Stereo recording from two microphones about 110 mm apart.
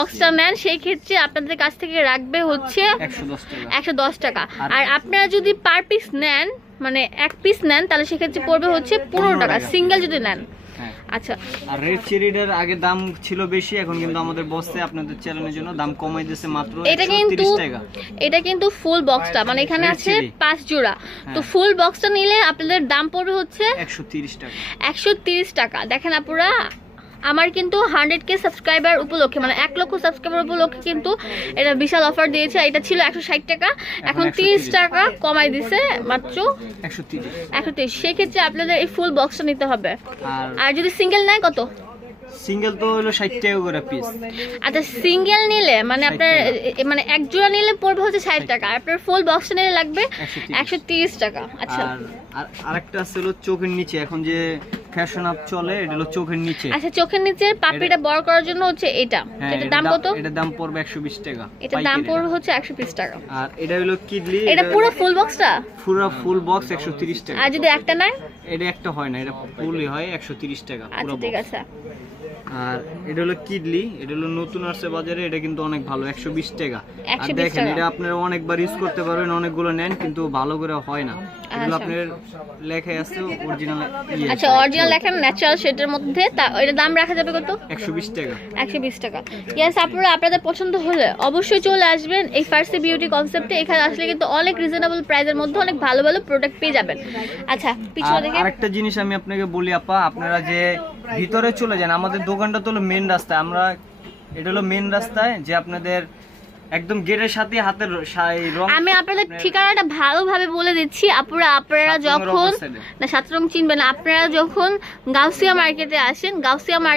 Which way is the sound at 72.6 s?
10° left (ahead or behind).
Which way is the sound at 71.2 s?
15° right (ahead or behind).